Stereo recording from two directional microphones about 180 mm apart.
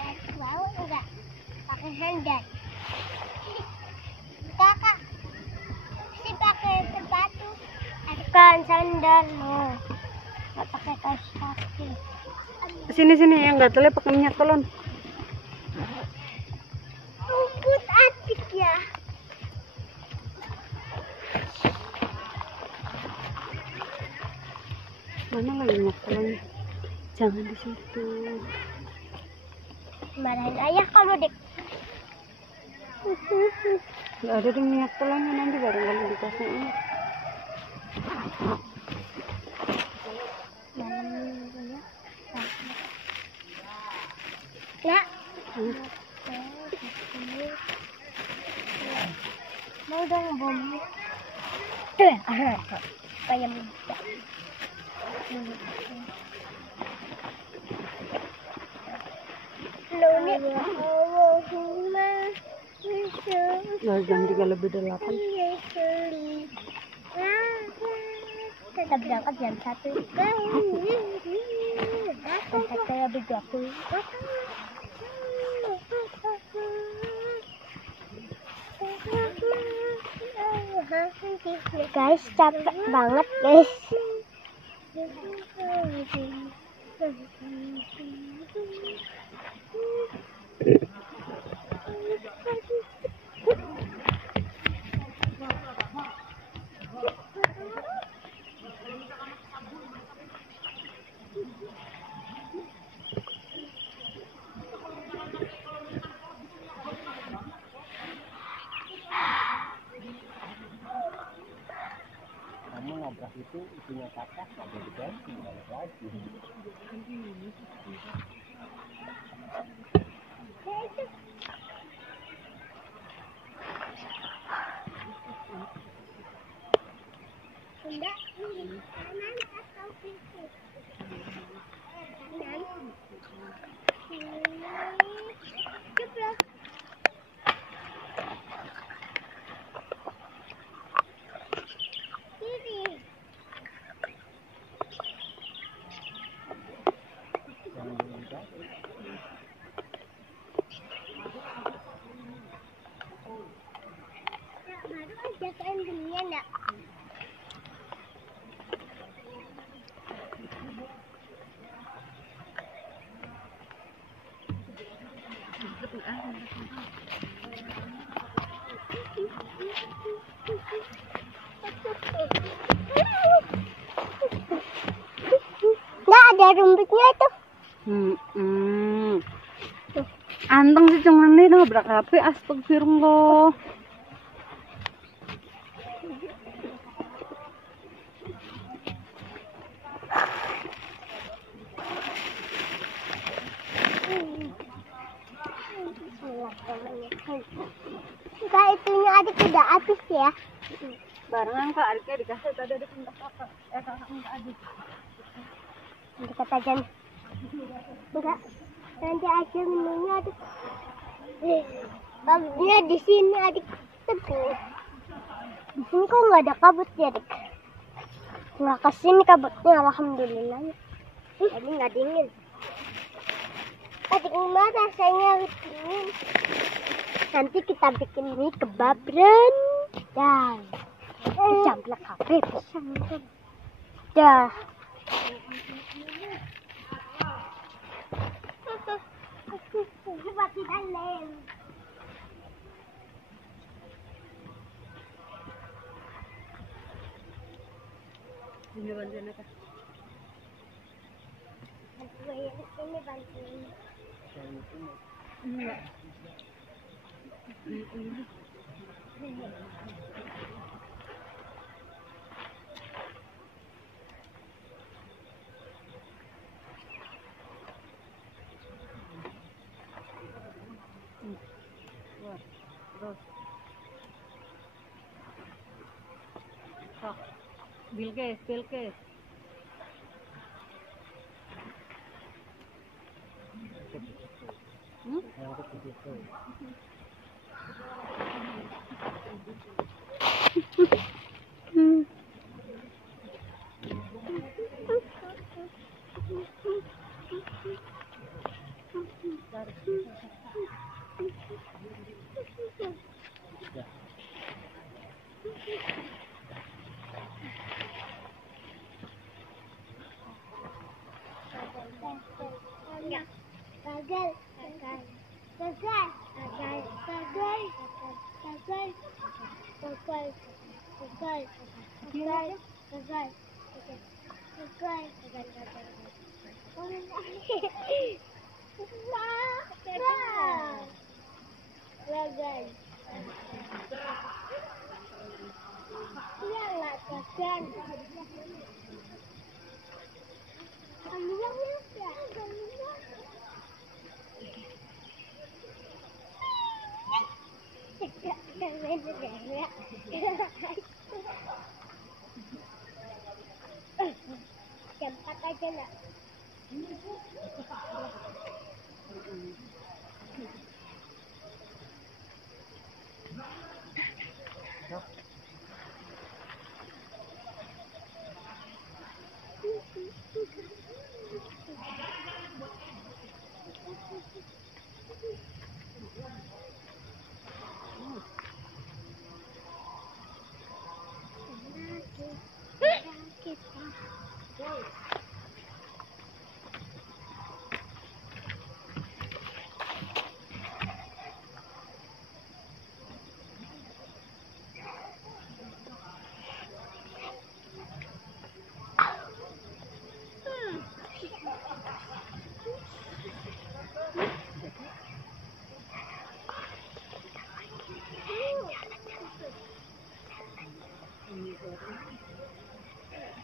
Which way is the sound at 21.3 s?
60° left (ahead or behind).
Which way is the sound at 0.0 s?
30° left (ahead or behind).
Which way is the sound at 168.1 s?
20° left (ahead or behind).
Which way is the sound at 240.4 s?
15° left (ahead or behind).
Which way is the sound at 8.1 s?
30° left (ahead or behind).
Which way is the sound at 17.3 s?
30° left (ahead or behind).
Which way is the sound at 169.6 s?
5° left (ahead or behind).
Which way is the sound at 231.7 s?
5° right (ahead or behind).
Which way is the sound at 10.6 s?
25° left (ahead or behind).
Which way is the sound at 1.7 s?
30° left (ahead or behind).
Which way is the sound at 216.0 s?
5° left (ahead or behind).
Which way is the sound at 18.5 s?
50° left (ahead or behind).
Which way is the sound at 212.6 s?
15° left (ahead or behind).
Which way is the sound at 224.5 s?
5° left (ahead or behind).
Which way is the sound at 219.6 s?
20° right (ahead or behind).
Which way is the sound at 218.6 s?
Centre (ahead or behind).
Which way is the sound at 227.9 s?
10° right (ahead or behind).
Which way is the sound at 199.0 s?
20° left (ahead or behind).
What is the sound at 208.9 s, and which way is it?
A child's voice, 10° left (ahead or behind).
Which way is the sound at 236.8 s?
30° left (ahead or behind).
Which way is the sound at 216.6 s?
5° right (ahead or behind).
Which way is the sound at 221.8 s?
50° right (ahead or behind).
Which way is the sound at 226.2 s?
80° right.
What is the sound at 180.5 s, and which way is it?
Speech, 15° right (ahead or behind).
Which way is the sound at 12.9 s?
80° right.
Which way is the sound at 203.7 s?
5° left (ahead or behind).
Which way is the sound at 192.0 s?
90° right.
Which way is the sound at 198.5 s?
5° left (ahead or behind).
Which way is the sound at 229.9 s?
10° left (ahead or behind).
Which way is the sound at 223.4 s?
90° right.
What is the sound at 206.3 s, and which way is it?
Speech, 10° right (ahead or behind).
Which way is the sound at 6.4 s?
25° left (ahead or behind).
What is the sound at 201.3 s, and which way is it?
Speech, centre (ahead or behind).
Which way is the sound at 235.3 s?
45° left (ahead or behind).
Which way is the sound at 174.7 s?
20° right (ahead or behind).